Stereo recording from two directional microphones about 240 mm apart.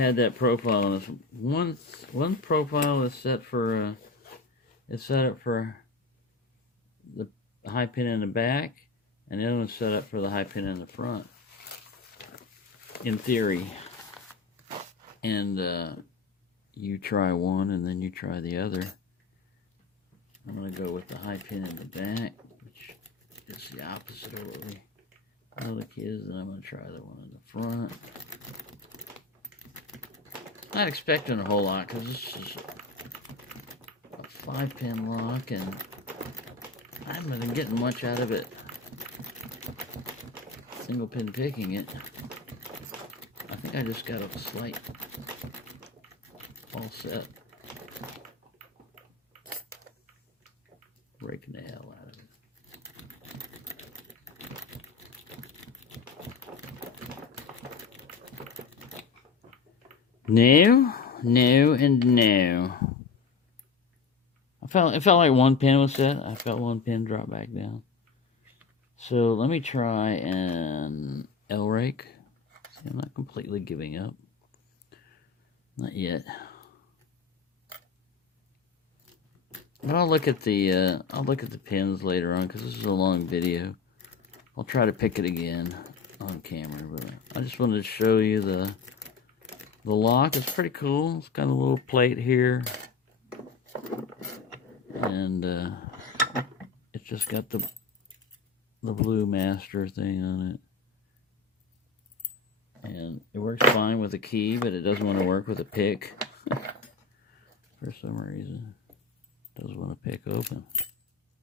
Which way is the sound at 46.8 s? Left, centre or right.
Left.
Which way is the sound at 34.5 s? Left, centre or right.
Left.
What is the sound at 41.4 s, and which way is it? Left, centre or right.
Speech, left.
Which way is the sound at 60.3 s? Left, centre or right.
Left.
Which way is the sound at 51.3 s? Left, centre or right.
Left.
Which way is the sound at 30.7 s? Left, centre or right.
Left.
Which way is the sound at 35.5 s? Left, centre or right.
Left.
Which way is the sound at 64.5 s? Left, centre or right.
Left.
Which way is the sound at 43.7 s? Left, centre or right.
Left.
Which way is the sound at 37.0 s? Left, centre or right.
Left.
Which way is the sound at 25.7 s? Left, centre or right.
Left.